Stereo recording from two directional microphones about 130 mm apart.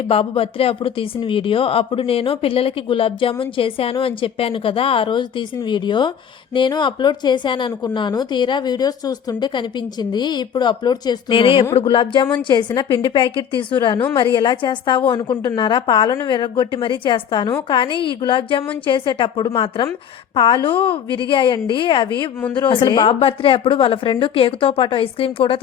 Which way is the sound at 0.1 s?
45° left (ahead or behind).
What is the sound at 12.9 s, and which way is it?
A woman's voice, 40° left (ahead or behind).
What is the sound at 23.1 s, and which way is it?
Speech, 45° left (ahead or behind).